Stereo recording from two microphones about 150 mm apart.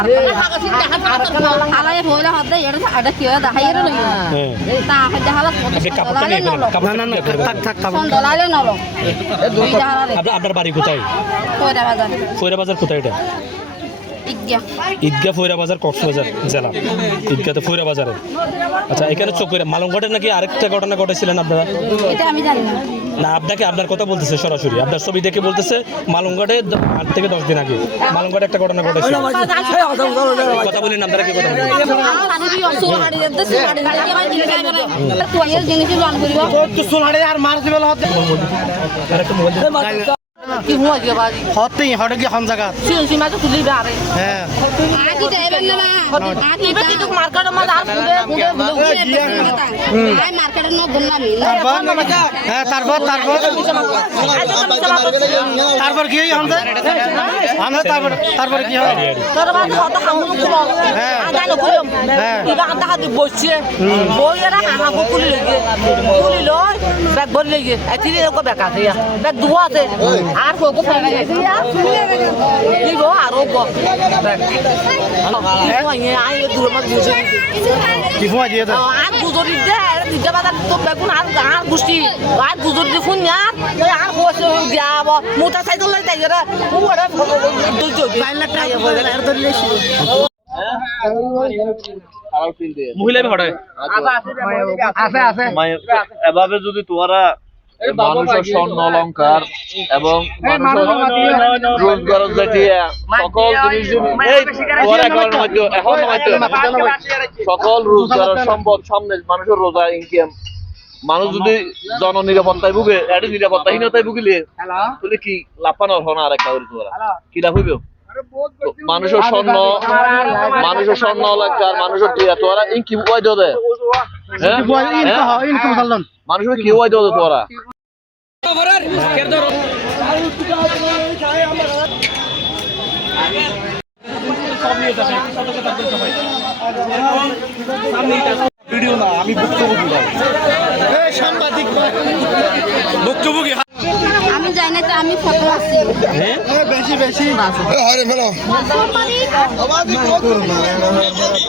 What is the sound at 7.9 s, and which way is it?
Speech, 5° right (ahead or behind).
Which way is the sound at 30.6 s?
70° left (ahead or behind).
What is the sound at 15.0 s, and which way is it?
Speech, 60° left (ahead or behind).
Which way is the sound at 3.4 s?
5° right (ahead or behind).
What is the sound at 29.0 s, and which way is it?
Speech, centre (ahead or behind).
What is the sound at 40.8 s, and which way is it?
Speech, 10° right (ahead or behind).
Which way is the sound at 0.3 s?
25° left (ahead or behind).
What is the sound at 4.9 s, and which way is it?
Speech, 5° right (ahead or behind).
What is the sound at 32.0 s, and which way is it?
Speech, 30° right (ahead or behind).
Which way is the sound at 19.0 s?
55° left (ahead or behind).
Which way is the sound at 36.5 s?
50° left (ahead or behind).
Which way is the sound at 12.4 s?
55° left (ahead or behind).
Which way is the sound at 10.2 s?
60° left (ahead or behind).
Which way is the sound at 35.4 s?
5° right (ahead or behind).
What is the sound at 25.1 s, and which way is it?
A man's voice, 60° left (ahead or behind).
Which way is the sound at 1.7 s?
5° right (ahead or behind).